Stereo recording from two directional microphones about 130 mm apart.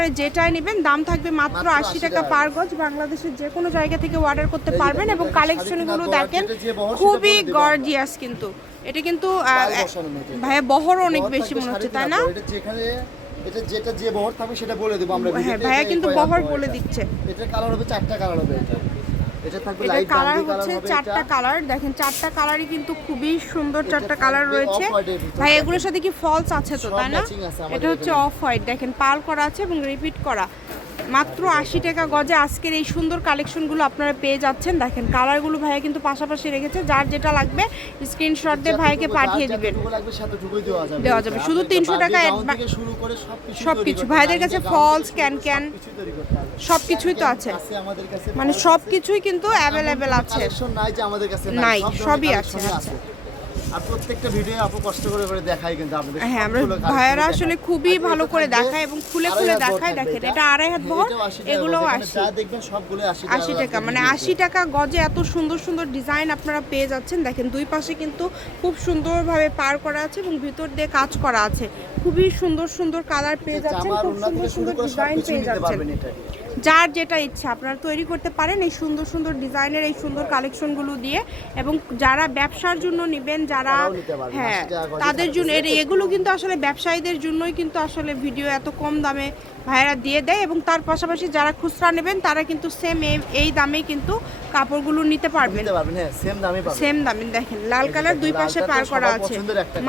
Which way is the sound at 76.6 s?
Centre (ahead or behind).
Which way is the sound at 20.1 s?
20° left (ahead or behind).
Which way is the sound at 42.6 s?
45° right (ahead or behind).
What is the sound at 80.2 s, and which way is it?
A woman's voice, 20° left (ahead or behind).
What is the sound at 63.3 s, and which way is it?
Speech, 5° right (ahead or behind).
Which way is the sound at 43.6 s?
Centre (ahead or behind).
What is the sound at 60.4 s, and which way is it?
Speech, 15° left (ahead or behind).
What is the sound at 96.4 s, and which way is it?
Speech, 15° right (ahead or behind).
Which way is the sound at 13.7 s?
25° right (ahead or behind).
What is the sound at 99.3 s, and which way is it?
Speech, 5° right (ahead or behind).